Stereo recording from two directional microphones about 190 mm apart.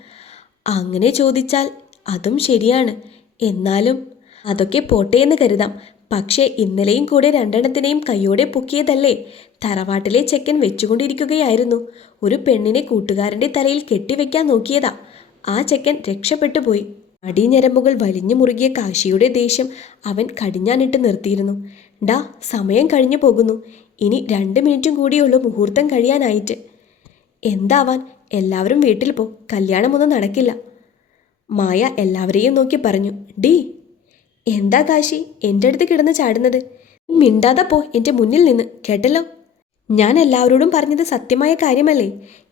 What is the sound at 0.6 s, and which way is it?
A woman's voice, 35° left (ahead or behind).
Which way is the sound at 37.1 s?
30° left (ahead or behind).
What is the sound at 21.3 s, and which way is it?
A woman's voice, 35° left (ahead or behind).